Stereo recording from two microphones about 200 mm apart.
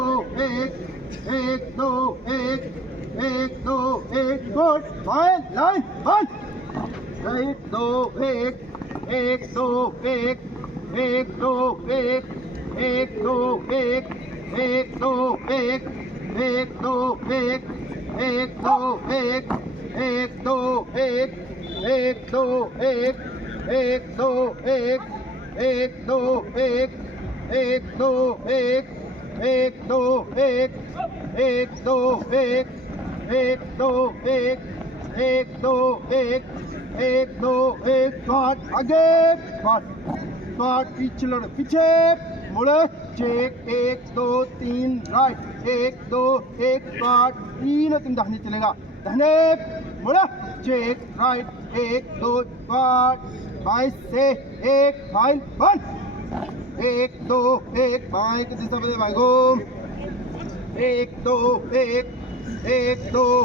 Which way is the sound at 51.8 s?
35° left (ahead or behind).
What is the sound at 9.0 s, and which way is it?
Music, 25° left (ahead or behind).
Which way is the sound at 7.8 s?
25° left (ahead or behind).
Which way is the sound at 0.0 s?
20° left (ahead or behind).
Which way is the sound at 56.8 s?
40° left (ahead or behind).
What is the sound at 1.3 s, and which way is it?
Music, 20° left (ahead or behind).